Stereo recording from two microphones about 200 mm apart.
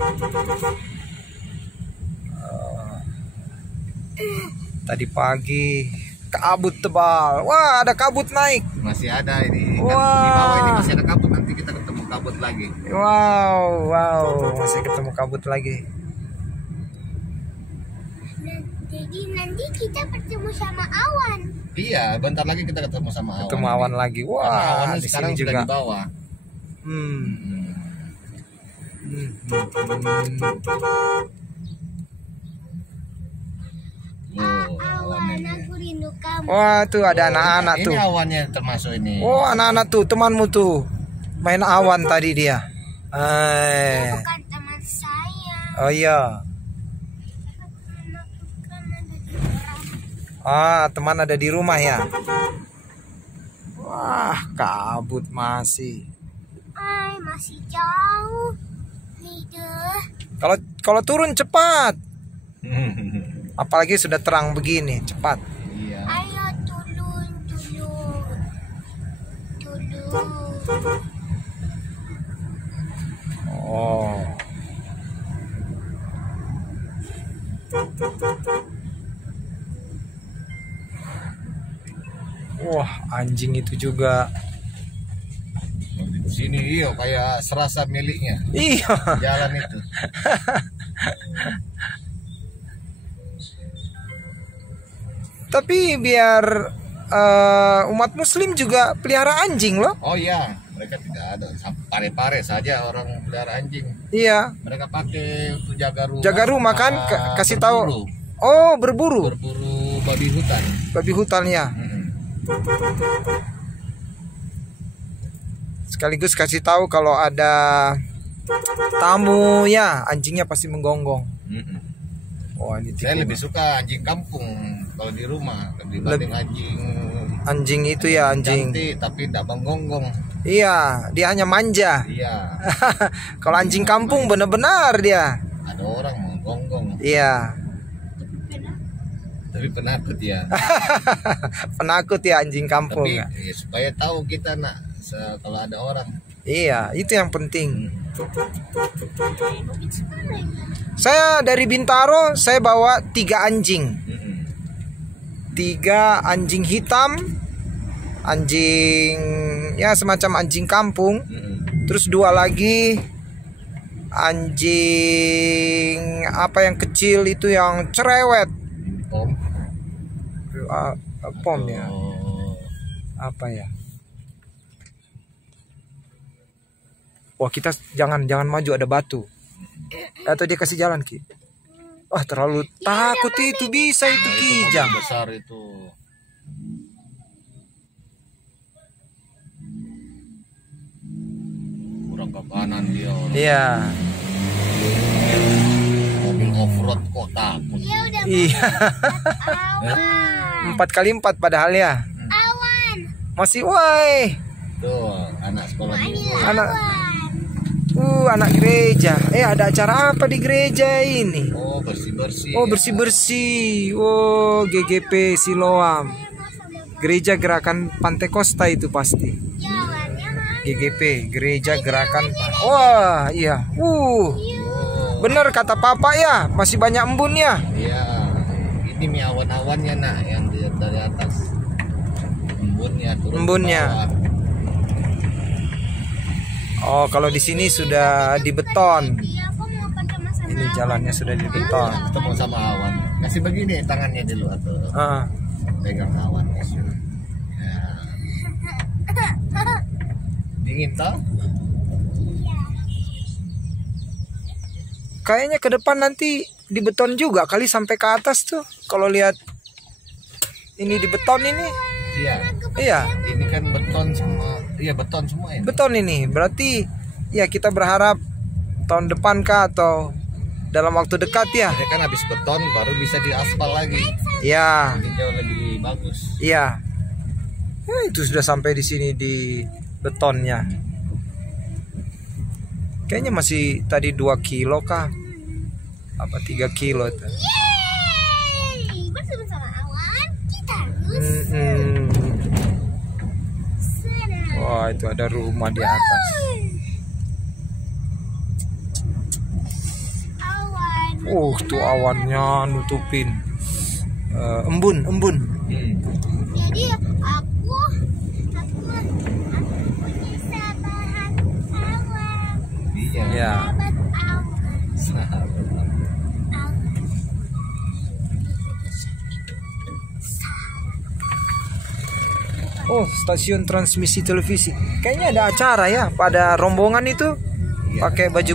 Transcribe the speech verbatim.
Tadi pagi kabut tebal. Wah, ada kabut naik. Masih ada ini. Wow. Kan di bawah ini masih ada kabut. Nanti kita ketemu kabut lagi. Wow, wow, masih ketemu kabut lagi. Jadi nanti kita ketemu sama awan. Iya, bentar lagi kita ketemu sama awan. Ketemu awan lagi. Wah, awan sekarang juga di bawah. Hmm. Hmm. Oh, awan, aku rindu kamu. Wah, tuh ada anak-anak oh, tuh. Ini awannya termasuk ini. Oh, anak-anak tuh, temanmu tuh. Main awan tadi dia. Eh. Bukan teman saya. Oh iya. Ah, teman ada di rumah ya. Wah, kabut masih. Ay, masih jauh. Tidak. Kalau kalau turun cepat. Apalagi sudah terang begini, cepat. Iya. Ayo turun, turun. Turun. Oh. Wah, anjing itu juga. Di sini iya kayak serasa miliknya. Iya. Jalan itu. Tapi biar uh, umat Muslim juga pelihara anjing loh. Oh iya, mereka tidak ada. Pare-pare saja orang pelihara anjing. Iya. Mereka pakai untuk jaga rumah. Jaga rumah kan, uh, kasih berburu. Tahu. Oh, berburu. Berburu babi hutan. Babi hutan ya. Hmm. Sekaligus kasih tahu kalau ada tamu ya, anjingnya pasti menggonggong. Hmm. Oh, ini saya lebih suka anjing kampung kalau di rumah dibanding Leb... anjing anjing itu ya anjing cantik, tapi tidak menggonggong. Iya, dia hanya manja. Iya. Kalau anjing kampung benar-benar dia ada orang menggonggong. Iya. Tapi penakut ya. Penakut ya anjing kampung. Tapi, ya, supaya tahu kita nak kalau ada orang. Iya, itu yang penting. Saya dari Bintaro, saya bawa tiga anjing. Tiga anjing hitam, anjing ya semacam anjing kampung. Terus dua lagi anjing apa yang kecil itu yang cerewet. Pom. Uh, pom ya. Apa ya? Wah, kita jangan jangan maju, ada batu. Atau dia kasih jalan, Ki. Wah, terlalu takut itu, bisa itu kijang besar itu. Kurang ke kanan dia orang. Iya. Mobil off-road kok takut. Iya. Empat kali empat padahal ya. Awan. Masih woi. Tuh, anak sekolah ini. Anak. Uh, anak gereja. Eh, ada acara apa di gereja ini? Oh, bersih-bersih. Oh, bersih-bersih. Oh, G G P Siloam. Gereja Gerakan Pantekosta itu pasti. G G P, Gereja Gerakan. Wah, iya. Uh. Bener kata Papa ya, masih banyak embunnya. Iya. Ini mi awan-awannya, nak, yang dari atas. Embunnya turun. Embunnya. Oh, kalau di sini sudah dibeton. Ini jalannya sudah dibeton. Ketemu sama awan. Kasih begini tangannya dulu atau uh. pegang awan. Ya. Dingin toh? Kayaknya ke depan nanti dibeton juga kali sampai ke atas tuh. Kalau lihat ini dibeton ini. Iya. Iya. Ini kan beton semua. Iya, beton semua ini. Beton ini. Berarti ya kita berharap tahun depan kah atau dalam waktu dekat ya. Ini kan habis beton baru bisa diaspal lagi. Iya. Ini jauh lebih bagus. Iya. Nah, itu sudah sampai di sini di betonnya. Kayaknya masih tadi dua kilo kah? Apa tiga kilo itu? Yeay, bersama awan kita harus. Hmm. Wah, itu ada rumah di atas. Awan. Oh, tuh awannya nutupin. Uh, embun, embun. Hmm. Jadi aku, aku, aku bisa tahan awan. Iya. Ya. Sahabat awan. Sahabat awan. Oh, stasiun transmisi televisi. Kayaknya ada acara ya pada rombongan itu ya, pakai baju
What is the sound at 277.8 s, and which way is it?
Speech, 20° left (ahead or behind).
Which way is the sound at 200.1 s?
30° left (ahead or behind).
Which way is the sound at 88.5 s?
Centre (ahead or behind).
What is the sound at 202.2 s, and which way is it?
Child singing, 20° left (ahead or behind).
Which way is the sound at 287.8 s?
25° left (ahead or behind).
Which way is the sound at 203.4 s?
5° right (ahead or behind).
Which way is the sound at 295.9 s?
20° left (ahead or behind).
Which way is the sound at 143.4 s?
55° left (ahead or behind).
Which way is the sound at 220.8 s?
5° left (ahead or behind).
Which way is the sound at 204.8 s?
55° left (ahead or behind).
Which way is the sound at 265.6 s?
Centre (ahead or behind).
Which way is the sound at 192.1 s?
55° left (ahead or behind).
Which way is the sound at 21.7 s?
50° left (ahead or behind).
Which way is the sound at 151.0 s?
5° left (ahead or behind).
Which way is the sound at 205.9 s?
20° left (ahead or behind).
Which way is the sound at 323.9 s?
Centre (ahead or behind).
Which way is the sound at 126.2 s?
55° left (ahead or behind).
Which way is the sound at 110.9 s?
Centre (ahead or behind).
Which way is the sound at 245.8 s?
55° left (ahead or behind).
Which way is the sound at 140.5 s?
Centre (ahead or behind).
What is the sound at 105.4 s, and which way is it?
Speech, 60° left (ahead or behind).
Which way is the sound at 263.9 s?
55° left (ahead or behind).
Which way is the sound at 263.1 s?
15° left (ahead or behind).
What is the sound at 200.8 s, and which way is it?
Speech, centre (ahead or behind).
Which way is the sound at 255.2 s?
Centre (ahead or behind).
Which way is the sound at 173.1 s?
15° left (ahead or behind).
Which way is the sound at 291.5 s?
10° left (ahead or behind).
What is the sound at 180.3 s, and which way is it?
A man's voice, 15° left (ahead or behind).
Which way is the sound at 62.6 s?
50° left (ahead or behind).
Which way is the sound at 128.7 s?
55° left (ahead or behind).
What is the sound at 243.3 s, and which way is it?
Speech, 60° left (ahead or behind).